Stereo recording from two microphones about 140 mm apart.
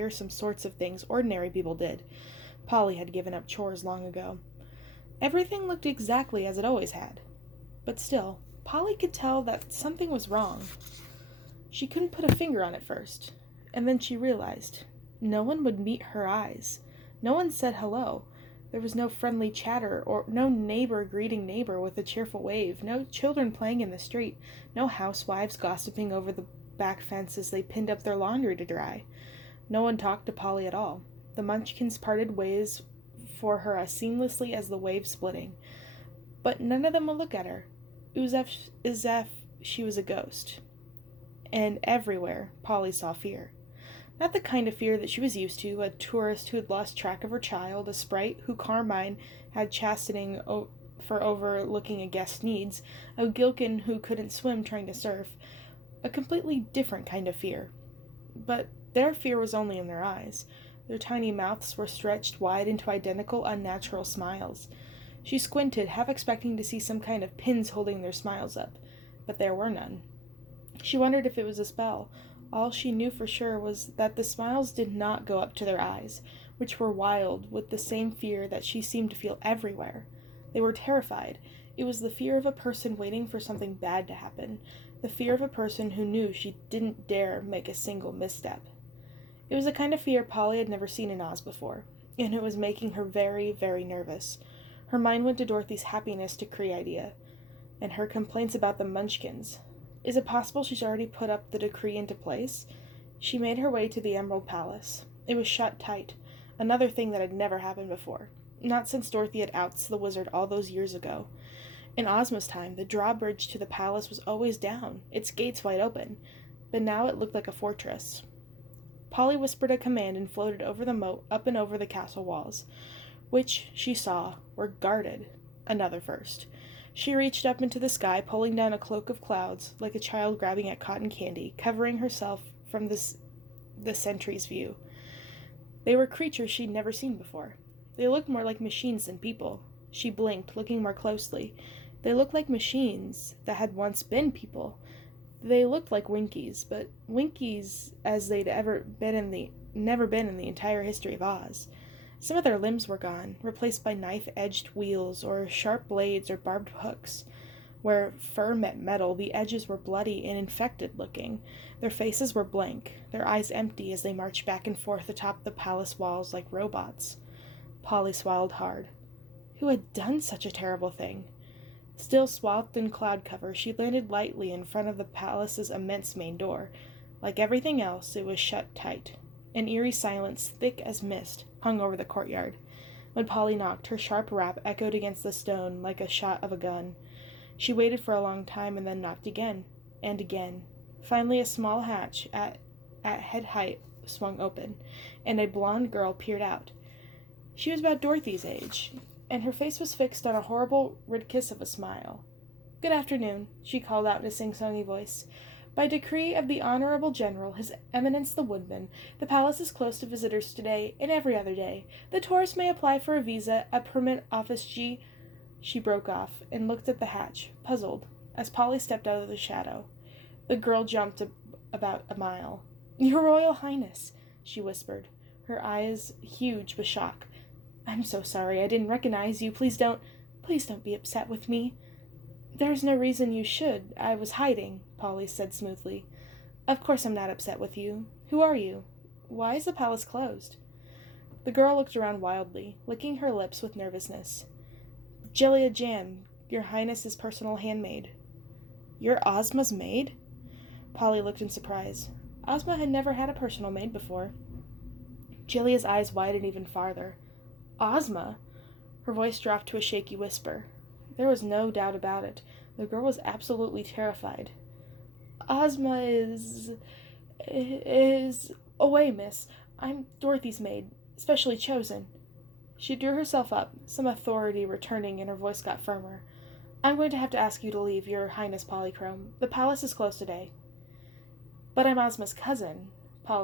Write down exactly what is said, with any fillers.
some sorts of things ordinary people did. Polly had given up chores long ago. Everything looked exactly as it always had. But still, Polly could tell that something was wrong. She couldn't put a finger on it first, and then she realized no one would meet her eyes. No one said hello. There was no friendly chatter, or no neighbor greeting neighbor with a cheerful wave, no children playing in the street, no housewives gossiping over the back fence as they pinned up their laundry to dry. No one talked to Polly at all. The Munchkins parted ways for her as seamlessly as the wave splitting. But none of them would look at her. It was as if, as if she was a ghost. And everywhere, Polly saw fear. Not the kind of fear that she was used to, a tourist who had lost track of her child, a sprite who Carmine had chastening o- for overlooking a guest's needs, a Gilkin who couldn't swim trying to surf. A completely different kind of fear. But their fear was only in their eyes. Their tiny mouths were stretched wide into identical, unnatural smiles. She squinted, half expecting to see some kind of pins holding their smiles up, but there were none. She wondered if it was a spell. All she knew for sure was that the smiles did not go up to their eyes, which were wild with the same fear that she seemed to feel everywhere. They were terrified. It was the fear of a person waiting for something bad to happen, the fear of a person who knew she didn't dare make a single misstep. It was a kind of fear Polly had never seen in Oz before, and it was making her very, very nervous. Her mind went to Dorothy's happiness decree idea, and her complaints about the Munchkins. Is it possible she's already put up the decree into place? She made her way to the Emerald Palace. It was shut tight, another thing that had never happened before, not since Dorothy had ousted the wizard all those years ago. In Ozma's time, the drawbridge to the palace was always down, its gates wide open, but now it looked like a fortress. Polly whispered a command and floated over the moat, up and over the castle walls, which, she saw, were guarded. Another first. She reached up into the sky, pulling down a cloak of clouds, like a child grabbing at cotton candy, covering herself from this, the sentry's view. They were creatures she'd never seen before. They looked more like machines than people. She blinked, looking more closely. They looked like machines that had once been people. They looked like Winkies, but Winkies as they'd ever been in the never been in the entire history of Oz. Some of their limbs were gone, replaced by knife-edged wheels or sharp blades or barbed hooks. Where fur met metal, the edges were bloody and infected-looking. Their faces were blank, their eyes empty as they marched back and forth atop the palace walls like robots. Polly swallowed hard. Who had done such a terrible thing? Still swathed in cloud cover, she landed lightly in front of the palace's immense main door. Like everything else, it was shut tight. An eerie silence, thick as mist, hung over the courtyard. When Polly knocked, her sharp rap echoed against the stone like a shot of a gun. She waited for a long time and then knocked again, and again. Finally, a small hatch at, at head height swung open, and a blonde girl peered out. She was about Dorothy's age, and her face was fixed on a horrible red kiss of a smile. "Good afternoon," she called out in a sing-songy voice. "By decree of the Honorable General, His Eminence the Woodman, the palace is closed to visitors today and every other day. The tourist may apply for a visa at Permit Office G..." She broke off and looked at the hatch, puzzled, as Polly stepped out of the shadow. The girl jumped ab- about a mile. "Your Royal Highness," she whispered, her eyes huge with shock. "I'm so sorry I didn't recognize you. Please don't, please don't be upset with me." "There's no reason you should. I was hiding," Polly said smoothly. "Of course I'm not upset with you. Who are you? Why is the palace closed?" The girl looked around wildly, licking her lips with nervousness. "Jellia Jam, your Highness's personal handmaid." "You're Ozma's maid?" Polly looked in surprise. Ozma had never had a personal maid before. Jellia's eyes widened even farther. "Ozma?" Her voice dropped to a shaky whisper. There was no doubt about it. The girl was absolutely terrified. "Ozma is... is... away, miss. I'm Dorothy's maid, specially chosen." She drew herself up, some authority returning, and her voice got firmer. "I'm going to have to ask you to leave, Your Highness Polychrome. The palace is closed today." "But I'm Ozma's cousin."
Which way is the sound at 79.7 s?
45° right (ahead or behind).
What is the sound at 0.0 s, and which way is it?
Speech, 55° right (ahead or behind).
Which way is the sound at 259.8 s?
55° right (ahead or behind).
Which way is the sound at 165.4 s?
55° right (ahead or behind).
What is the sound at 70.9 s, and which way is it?
Speech, 55° right (ahead or behind).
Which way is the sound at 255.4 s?
60° right (ahead or behind).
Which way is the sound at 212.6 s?
55° right (ahead or behind).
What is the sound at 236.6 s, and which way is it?
A woman's voice, 55° right (ahead or behind).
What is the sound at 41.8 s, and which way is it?
Speech, 55° right (ahead or behind).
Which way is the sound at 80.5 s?
60° right (ahead or behind).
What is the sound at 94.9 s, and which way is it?
A woman's voice, 55° right (ahead or behind).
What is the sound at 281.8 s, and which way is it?
A woman's voice, 55° right (ahead or behind).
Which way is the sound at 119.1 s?
60° right (ahead or behind).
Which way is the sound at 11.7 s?
50° right (ahead or behind).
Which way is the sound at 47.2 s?
60° right (ahead or behind).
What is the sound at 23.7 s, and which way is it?
Speech, 50° right (ahead or behind).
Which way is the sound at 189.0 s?
50° right (ahead or behind).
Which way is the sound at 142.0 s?
55° right (ahead or behind).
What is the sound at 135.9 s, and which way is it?
Speech, 55° right (ahead or behind).